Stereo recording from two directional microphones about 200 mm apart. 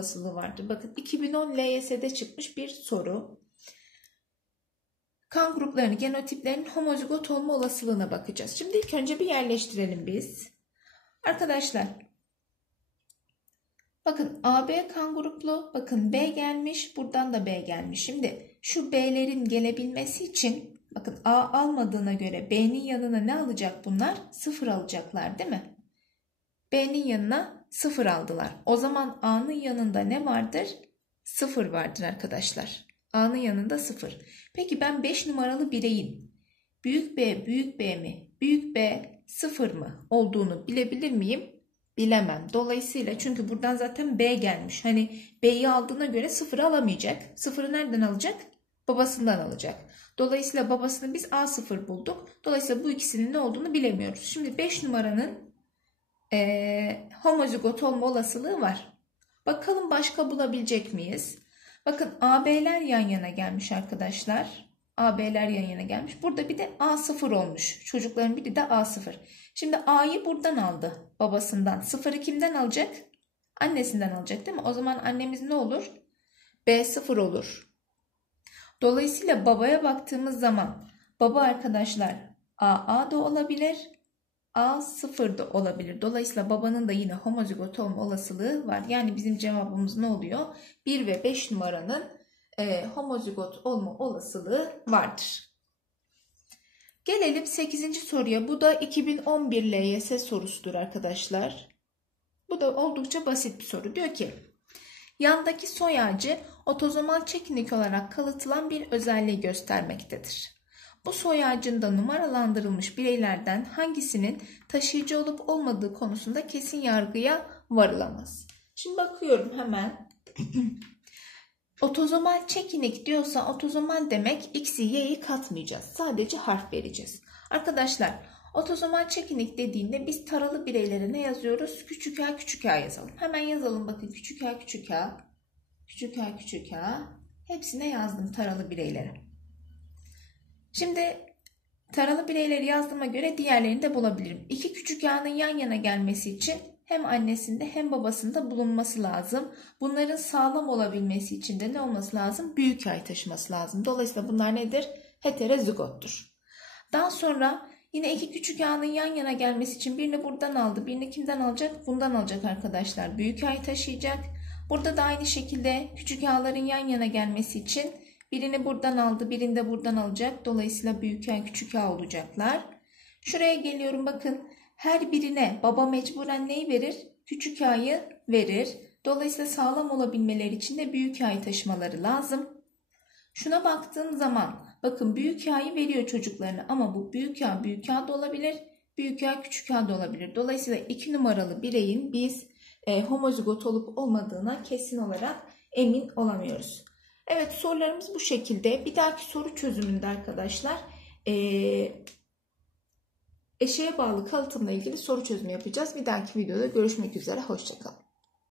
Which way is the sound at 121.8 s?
55° left (ahead or behind).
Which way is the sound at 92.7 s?
20° left (ahead or behind).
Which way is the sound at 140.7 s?
55° left (ahead or behind).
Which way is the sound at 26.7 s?
50° left (ahead or behind).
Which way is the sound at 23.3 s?
50° left (ahead or behind).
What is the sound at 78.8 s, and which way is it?
Speech, 55° left (ahead or behind).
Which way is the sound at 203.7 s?
45° left (ahead or behind).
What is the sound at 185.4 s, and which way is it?
A woman's voice, 50° left (ahead or behind).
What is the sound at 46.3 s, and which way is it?
A woman's voice, 45° left (ahead or behind).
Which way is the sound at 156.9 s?
55° left (ahead or behind).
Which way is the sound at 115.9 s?
50° left (ahead or behind).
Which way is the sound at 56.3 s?
50° left (ahead or behind).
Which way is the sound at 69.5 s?
50° left (ahead or behind).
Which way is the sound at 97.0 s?
50° left (ahead or behind).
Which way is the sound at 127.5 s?
50° left (ahead or behind).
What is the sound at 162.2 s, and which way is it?
A woman's voice, 50° left (ahead or behind).